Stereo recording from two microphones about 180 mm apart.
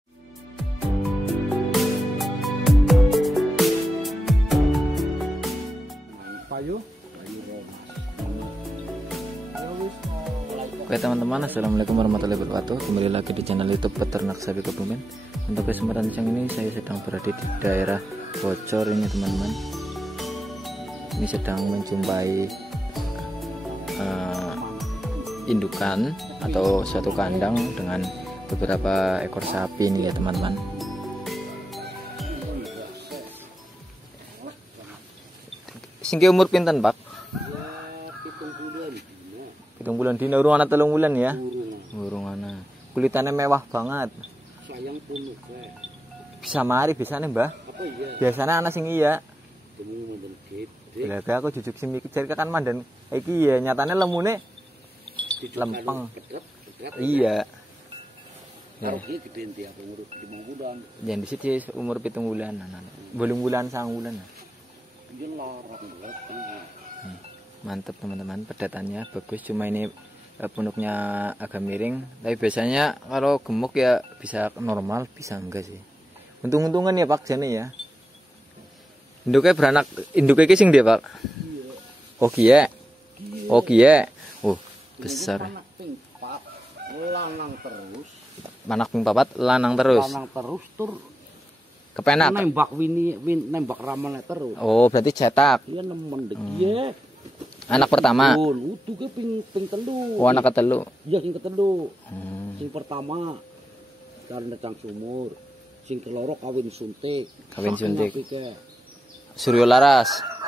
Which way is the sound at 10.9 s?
Centre (ahead or behind).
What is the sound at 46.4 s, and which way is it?
Speech, 10° right (ahead or behind).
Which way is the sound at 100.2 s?
10° left (ahead or behind).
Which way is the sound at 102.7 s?
30° right (ahead or behind).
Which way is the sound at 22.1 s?
20° right (ahead or behind).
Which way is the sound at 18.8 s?
Centre (ahead or behind).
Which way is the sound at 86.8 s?
65° right (ahead or behind).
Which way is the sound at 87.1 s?
70° right (ahead or behind).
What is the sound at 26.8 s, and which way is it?
Speech, centre (ahead or behind).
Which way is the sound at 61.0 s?
5° right (ahead or behind).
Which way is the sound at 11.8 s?
25° right (ahead or behind).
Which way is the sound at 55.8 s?
10° right (ahead or behind).